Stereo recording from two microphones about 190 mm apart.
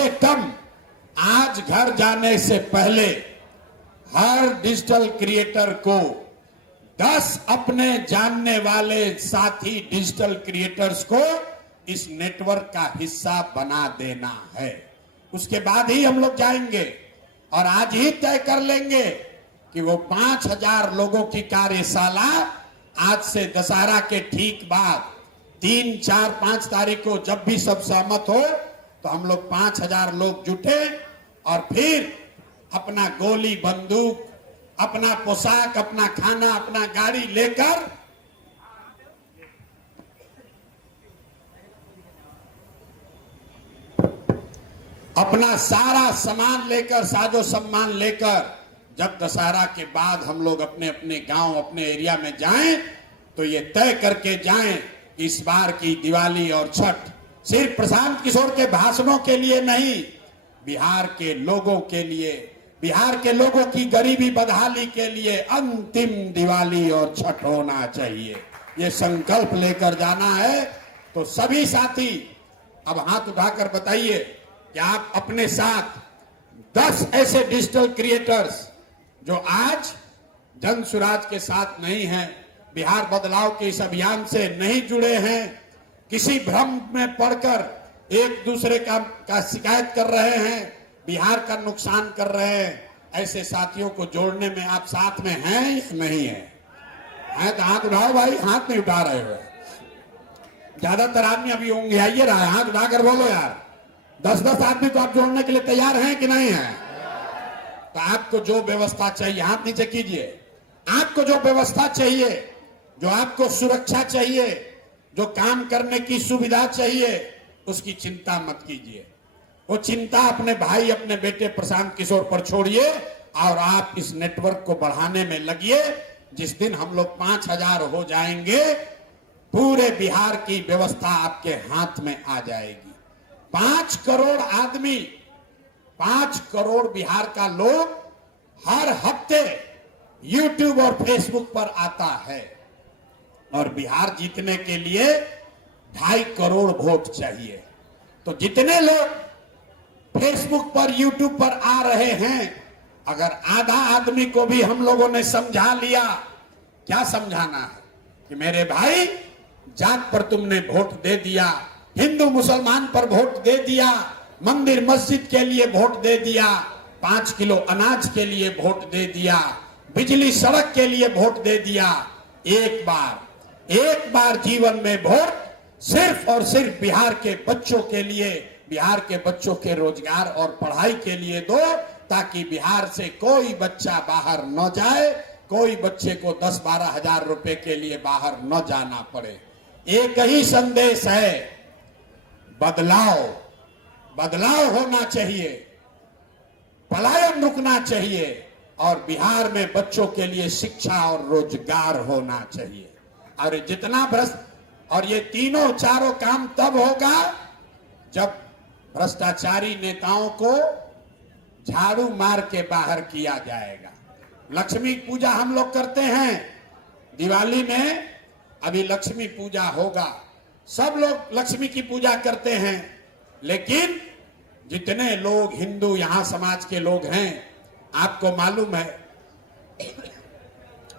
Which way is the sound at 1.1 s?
50° right (ahead or behind).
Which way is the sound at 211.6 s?
55° right (ahead or behind).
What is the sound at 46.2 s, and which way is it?
A man's voice, 55° right (ahead or behind).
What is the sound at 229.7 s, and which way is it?
Cough, 50° right (ahead or behind).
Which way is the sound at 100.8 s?
55° right (ahead or behind).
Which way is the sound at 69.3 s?
50° right (ahead or behind).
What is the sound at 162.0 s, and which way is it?
A man's voice, 60° right (ahead or behind).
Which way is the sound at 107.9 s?
50° right (ahead or behind).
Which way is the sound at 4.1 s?
50° right (ahead or behind).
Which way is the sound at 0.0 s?
50° right (ahead or behind).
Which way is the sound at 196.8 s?
55° right (ahead or behind).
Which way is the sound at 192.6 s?
55° right (ahead or behind).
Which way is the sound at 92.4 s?
50° right (ahead or behind).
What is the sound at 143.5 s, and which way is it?
A man's voice, 55° right (ahead or behind).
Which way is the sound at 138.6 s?
55° right (ahead or behind).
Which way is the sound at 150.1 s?
50° right (ahead or behind).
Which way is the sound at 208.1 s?
55° right (ahead or behind).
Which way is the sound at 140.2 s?
55° right (ahead or behind).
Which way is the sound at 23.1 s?
50° right (ahead or behind).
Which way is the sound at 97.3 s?
50° right (ahead or behind).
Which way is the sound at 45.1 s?
55° right (ahead or behind).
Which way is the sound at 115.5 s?
55° right (ahead or behind).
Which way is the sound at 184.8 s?
55° right (ahead or behind).